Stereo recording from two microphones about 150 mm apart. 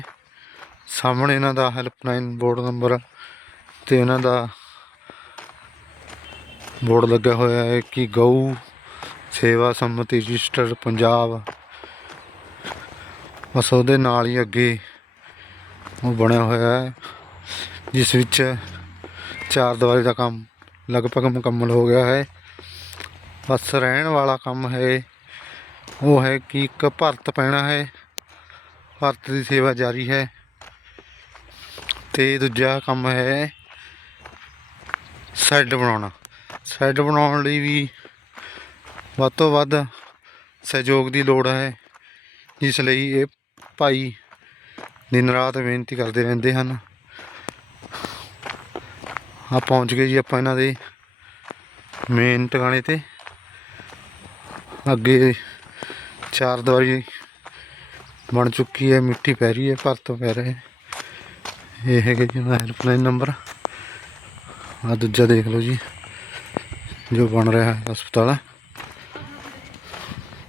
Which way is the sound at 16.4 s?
10° right (ahead or behind).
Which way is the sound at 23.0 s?
15° right (ahead or behind).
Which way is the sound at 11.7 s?
15° right (ahead or behind).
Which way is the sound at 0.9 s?
15° right (ahead or behind).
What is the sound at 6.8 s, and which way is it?
Speech, 10° right (ahead or behind).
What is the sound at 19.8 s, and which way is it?
Speech, 10° right (ahead or behind).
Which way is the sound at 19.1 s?
15° right (ahead or behind).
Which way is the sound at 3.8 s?
10° right (ahead or behind).